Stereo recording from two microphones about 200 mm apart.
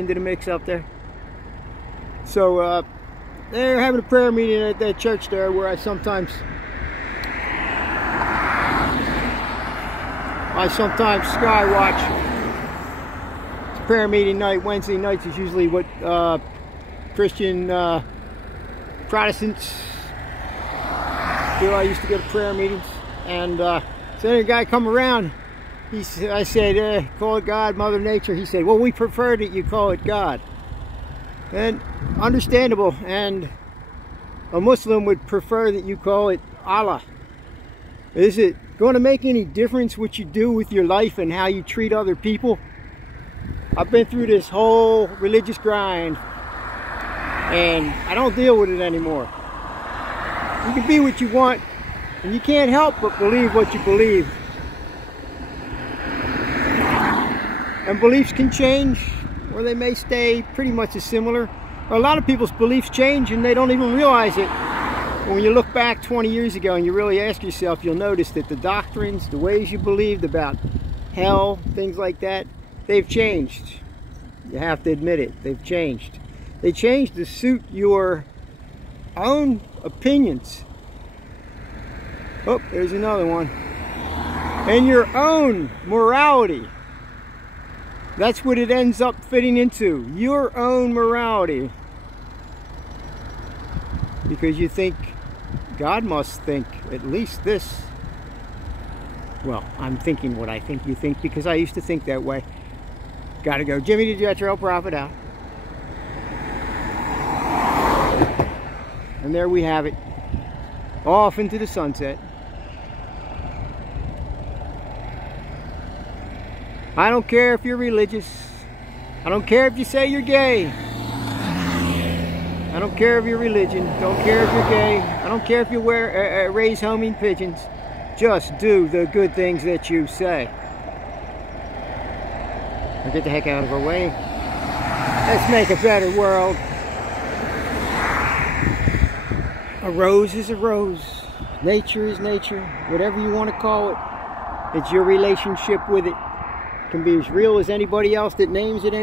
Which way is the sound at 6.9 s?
60° right (ahead or behind).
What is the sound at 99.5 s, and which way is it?
Speech, 5° left (ahead or behind).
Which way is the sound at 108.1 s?
45° left (ahead or behind).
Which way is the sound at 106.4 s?
50° right (ahead or behind).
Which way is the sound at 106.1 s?
55° right (ahead or behind).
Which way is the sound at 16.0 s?
5° right (ahead or behind).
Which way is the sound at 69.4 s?
15° right (ahead or behind).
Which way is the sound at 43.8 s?
Centre (ahead or behind).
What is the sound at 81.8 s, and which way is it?
Vehicle, 55° left (ahead or behind).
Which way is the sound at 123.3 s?
35° right (ahead or behind).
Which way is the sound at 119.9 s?
5° right (ahead or behind).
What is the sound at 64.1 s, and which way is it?
Speech, 10° right (ahead or behind).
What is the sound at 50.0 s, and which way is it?
Vehicle, centre (ahead or behind).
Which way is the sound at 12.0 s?
30° left (ahead or behind).